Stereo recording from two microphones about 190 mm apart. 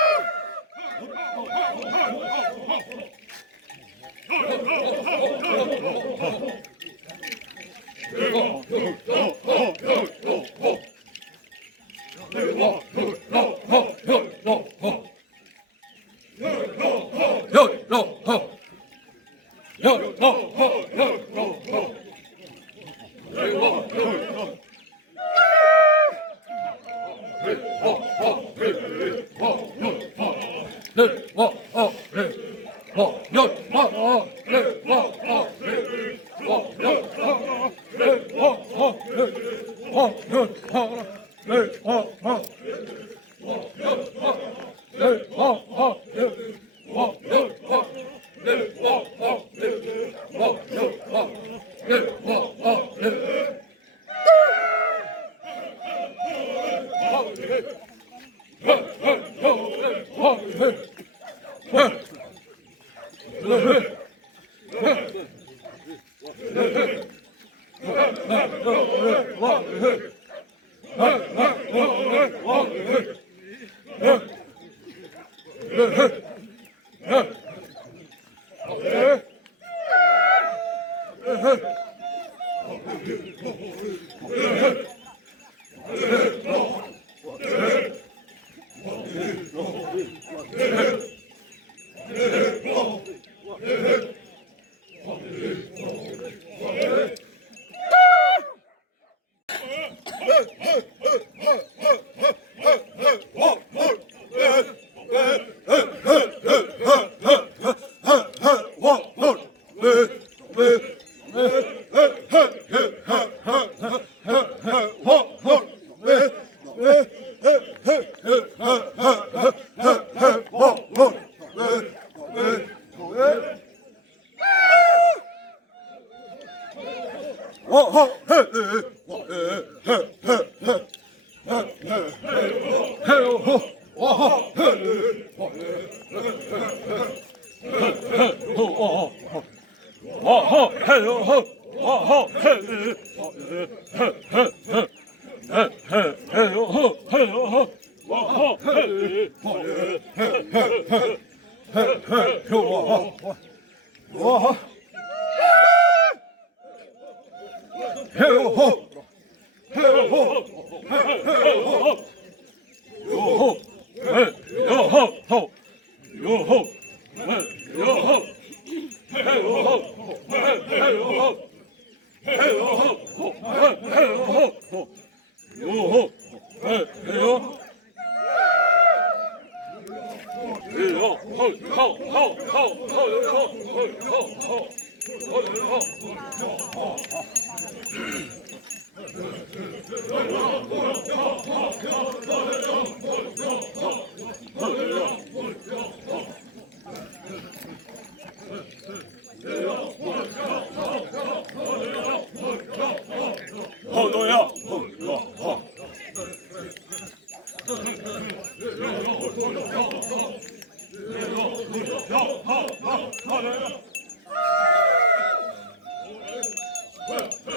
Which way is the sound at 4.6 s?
65° right (ahead or behind).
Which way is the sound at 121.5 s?
20° left (ahead or behind).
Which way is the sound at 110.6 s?
20° right (ahead or behind).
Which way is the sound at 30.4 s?
50° right (ahead or behind).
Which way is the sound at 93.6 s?
55° left (ahead or behind).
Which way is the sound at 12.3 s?
80° right.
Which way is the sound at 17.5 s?
Centre (ahead or behind).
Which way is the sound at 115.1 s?
50° right (ahead or behind).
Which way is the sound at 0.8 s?
70° right (ahead or behind).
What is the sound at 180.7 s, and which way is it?
Speech, 65° right (ahead or behind).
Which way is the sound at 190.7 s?
65° right (ahead or behind).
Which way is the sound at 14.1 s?
40° left (ahead or behind).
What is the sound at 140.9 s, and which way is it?
Speech, 15° right (ahead or behind).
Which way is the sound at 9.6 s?
65° right (ahead or behind).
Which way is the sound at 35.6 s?
55° right (ahead or behind).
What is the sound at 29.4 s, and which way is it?
Dog, 45° left (ahead or behind).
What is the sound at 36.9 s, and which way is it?
Dog, 50° left (ahead or behind).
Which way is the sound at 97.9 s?
30° left (ahead or behind).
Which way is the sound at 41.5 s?
10° right (ahead or behind).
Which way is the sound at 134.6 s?
40° right (ahead or behind).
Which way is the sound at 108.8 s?
10° left (ahead or behind).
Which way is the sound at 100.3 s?
55° left (ahead or behind).